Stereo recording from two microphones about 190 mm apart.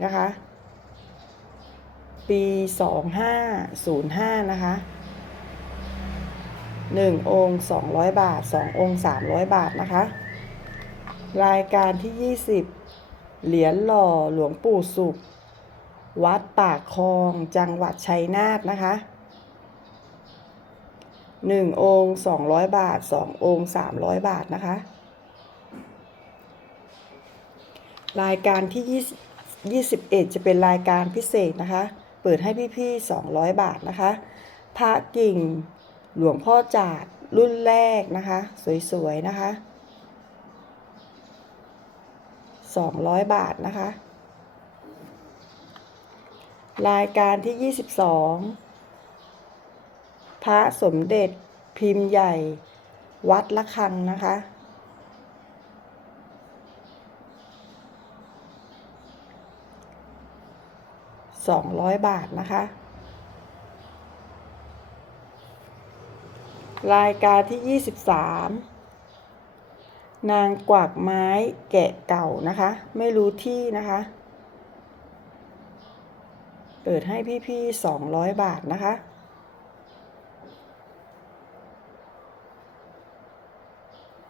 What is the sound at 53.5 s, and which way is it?
A woman's voice, 35° right (ahead or behind).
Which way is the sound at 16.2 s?
35° right (ahead or behind).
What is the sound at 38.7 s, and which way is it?
Speech, 40° right (ahead or behind).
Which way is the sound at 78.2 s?
35° right (ahead or behind).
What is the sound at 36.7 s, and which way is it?
Speech, 35° right (ahead or behind).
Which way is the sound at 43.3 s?
35° right (ahead or behind).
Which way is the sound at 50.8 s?
40° left (ahead or behind).